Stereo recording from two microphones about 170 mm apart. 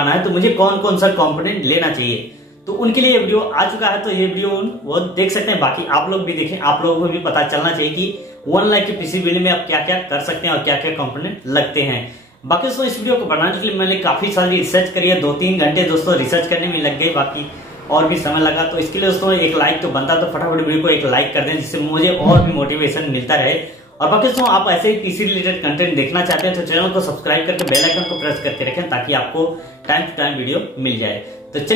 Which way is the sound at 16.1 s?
15° left (ahead or behind).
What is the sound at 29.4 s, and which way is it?
Speech, 20° left (ahead or behind).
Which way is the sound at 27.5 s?
Centre (ahead or behind).